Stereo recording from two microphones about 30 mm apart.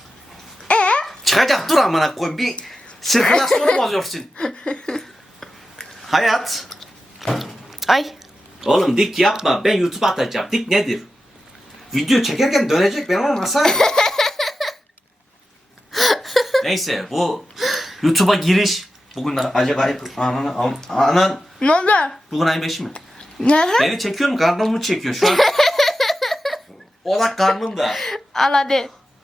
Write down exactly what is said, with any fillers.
Ee? Çıkacak, dur amına koyayım. Bir sirkülasyonu bozuyorsun. Hayat. Ay. Oğlum dik yapma. Ben YouTube'a atacağım. Dik nedir? Video çekerken dönecek. Ben onu nasıl? Neyse bu YouTube'a giriş. Bugün acayip anan anan. Ne oldu? Bugün ayın beşi mi? Ne? Beni çekiyorum, karnımı çekiyor şu an. O da karnımda. Al hadi.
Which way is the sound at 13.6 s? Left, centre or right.
Centre.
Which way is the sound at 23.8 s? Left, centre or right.
Centre.